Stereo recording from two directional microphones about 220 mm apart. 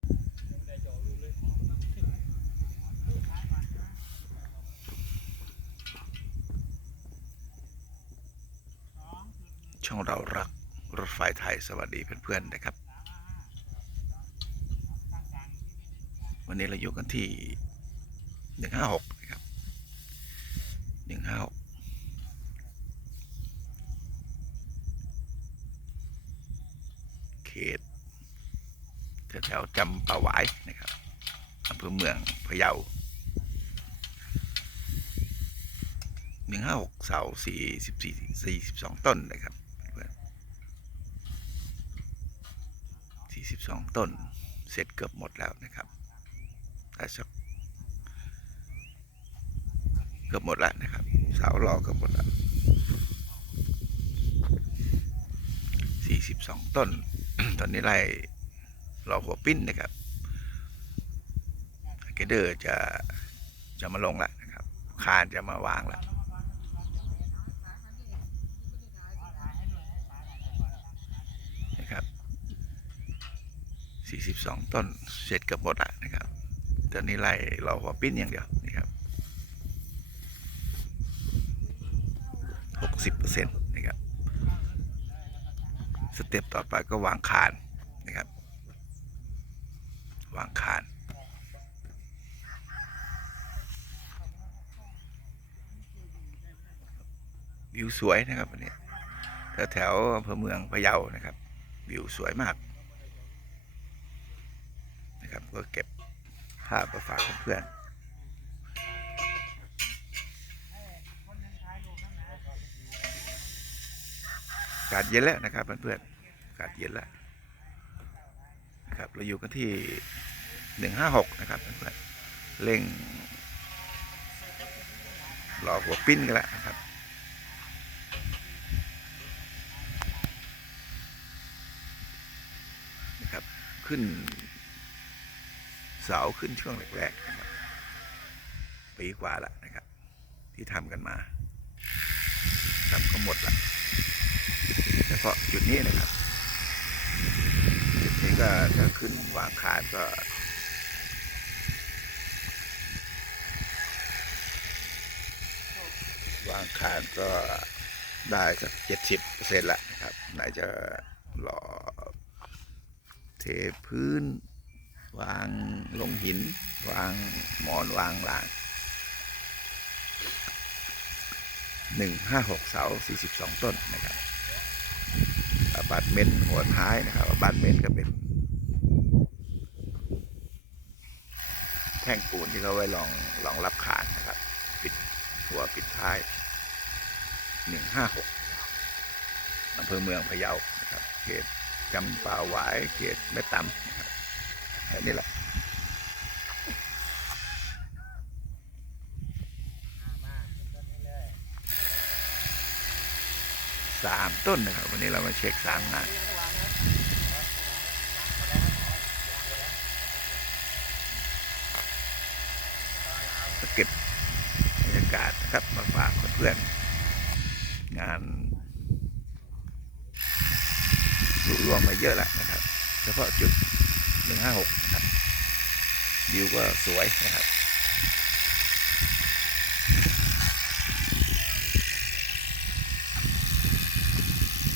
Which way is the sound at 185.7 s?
35° right (ahead or behind).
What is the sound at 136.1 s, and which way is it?
Speech, 5° left (ahead or behind).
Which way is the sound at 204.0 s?
10° left (ahead or behind).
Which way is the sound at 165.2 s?
20° left (ahead or behind).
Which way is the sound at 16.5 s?
10° left (ahead or behind).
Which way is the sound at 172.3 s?
15° left (ahead or behind).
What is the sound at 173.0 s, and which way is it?
Speech, 45° right (ahead or behind).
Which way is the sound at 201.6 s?
45° right (ahead or behind).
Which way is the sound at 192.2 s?
10° left (ahead or behind).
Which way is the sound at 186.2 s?
35° right (ahead or behind).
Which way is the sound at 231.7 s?
45° right (ahead or behind).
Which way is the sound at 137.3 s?
60° left (ahead or behind).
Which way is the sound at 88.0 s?
Centre (ahead or behind).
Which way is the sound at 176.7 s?
10° left (ahead or behind).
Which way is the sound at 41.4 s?
20° right (ahead or behind).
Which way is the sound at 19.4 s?
20° right (ahead or behind).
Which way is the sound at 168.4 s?
45° right (ahead or behind).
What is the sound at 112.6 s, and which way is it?
Snake, 55° left (ahead or behind).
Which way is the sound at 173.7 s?
45° right (ahead or behind).